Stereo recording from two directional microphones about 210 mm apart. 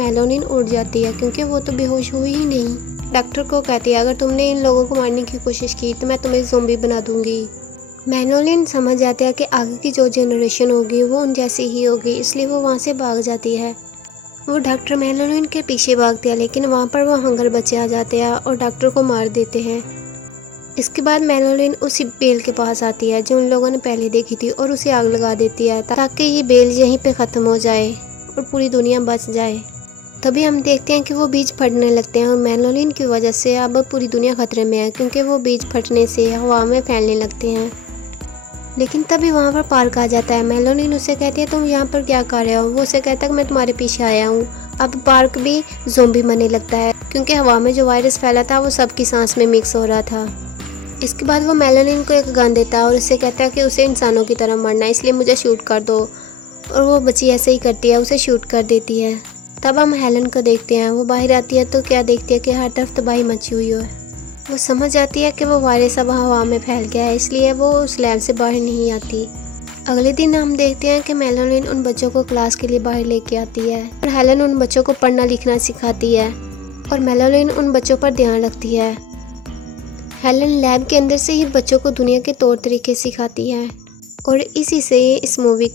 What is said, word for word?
Melanin उड़ जाती है क्योंकि वो तो बेहोश हुई ही नहीं। डॉक्टर को कहती है अगर तुमने इन लोगों को मारने की कोशिश की तो मैं तुम्हें ज़ॉम्बी बना दूंगी। मेलानिन समझ जाती है कि आगे की जो जनरेशन होगी वो उन जैसी ही होगी, इसलिए वो वहाँ से भाग जाती है। वो डॉक्टर मेलानिन के पीछे भागती है लेकिन वहाँ पर वो हंगर बच्चे आ जाते हैं और डॉक्टर को मार देते हैं। इसके बाद मेलानिन उसी बेल के पास आती है जो उन लोगों ने पहले देखी थी और उसे आग लगा देती है ताकि ये बेल यहीं पे ख़त्म हो जाए और पूरी दुनिया बच जाए। तभी हम देखते हैं कि वो बीज फटने लगते हैं और मेलानिन की वजह से अब पूरी दुनिया खतरे में है क्योंकि वो बीज फटने से हवा में फैलने लगते हैं। लेकिन तभी वहाँ पर पार्क आ जाता है। मेलानिन उसे कहती है तुम यहाँ पर क्या कर रहे हो? वो उसे कहता है कि मैं तुम्हारे पीछे आया हूँ। अब पार्क भी ज़ॉम्बी बनने लगता है क्योंकि हवा में जो वायरस फैला था वो सबकी सांस में मिक्स हो रहा था। इसके बाद वो मेलानिन को एक गन देता है और उससे कहता है कि उसे इंसानों की तरह मरना है, इसलिए मुझे शूट कर दो। और वो बच्ची ऐसे ही करती है, उसे शूट कर देती है। तब हम हेलन को देखते हैं, वो बाहर आती है तो क्या देखती है कि हर तरफ तबाही मची हुई है। वो समझ जाती है कि वो वायरस अब हवा में फैल गया है, इसलिए वो उस लैब से बाहर नहीं आती। अगले दिन हम देखते हैं कि मेलानिन उन बच्चों को क्लास के लिए बाहर लेके आती है और हेलन उन बच्चों को पढ़ना लिखना सिखाती है और मेलानिन उन बच्चों पर ध्यान रखती है। हेलन लैब के अंदर से ही बच्चों को दुनिया के तौर तरीके सिखाती है और इसी से इस मूवी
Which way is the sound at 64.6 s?
35° left (ahead or behind).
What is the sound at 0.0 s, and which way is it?
A woman's voice, 35° left (ahead or behind).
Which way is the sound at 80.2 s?
35° left (ahead or behind).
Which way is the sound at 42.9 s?
35° left (ahead or behind).